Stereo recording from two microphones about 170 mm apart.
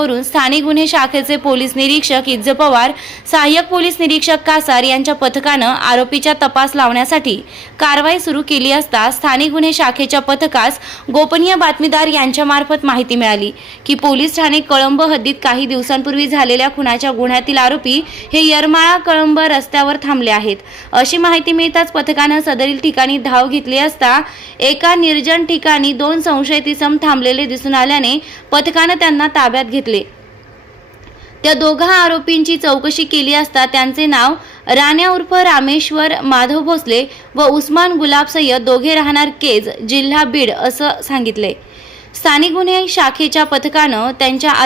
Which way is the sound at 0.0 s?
Centre (ahead or behind).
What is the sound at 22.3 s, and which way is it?
A woman's voice, centre (ahead or behind).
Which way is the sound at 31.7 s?
Centre (ahead or behind).